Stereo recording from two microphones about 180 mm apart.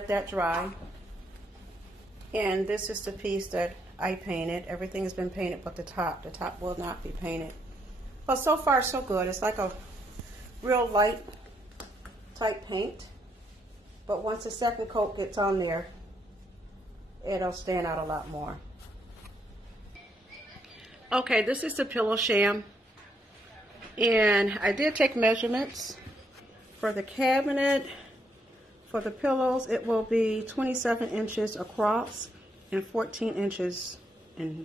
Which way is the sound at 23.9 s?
Centre (ahead or behind).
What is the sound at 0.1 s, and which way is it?
A woman's voice, 15° right (ahead or behind).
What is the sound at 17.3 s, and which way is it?
A woman's voice, 20° right (ahead or behind).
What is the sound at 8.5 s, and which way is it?
A woman's voice, 15° right (ahead or behind).